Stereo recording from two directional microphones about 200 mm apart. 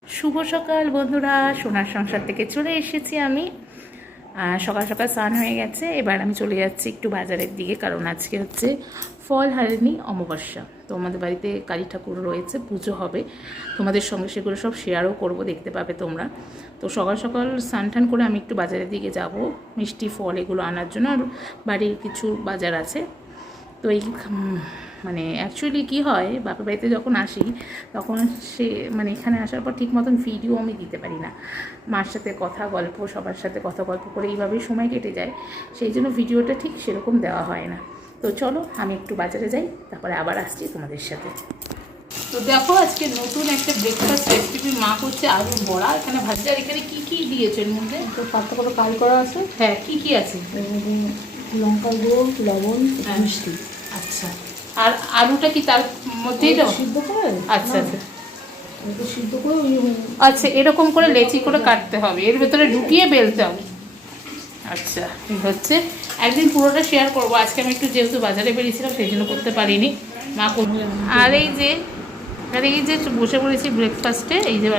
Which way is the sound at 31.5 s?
10° right (ahead or behind).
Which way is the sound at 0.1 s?
5° right (ahead or behind).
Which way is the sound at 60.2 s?
10° right (ahead or behind).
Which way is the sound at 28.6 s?
10° right (ahead or behind).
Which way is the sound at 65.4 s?
15° right (ahead or behind).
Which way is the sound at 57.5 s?
5° right (ahead or behind).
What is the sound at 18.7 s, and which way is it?
A woman's voice, centre (ahead or behind).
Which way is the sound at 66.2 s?
5° right (ahead or behind).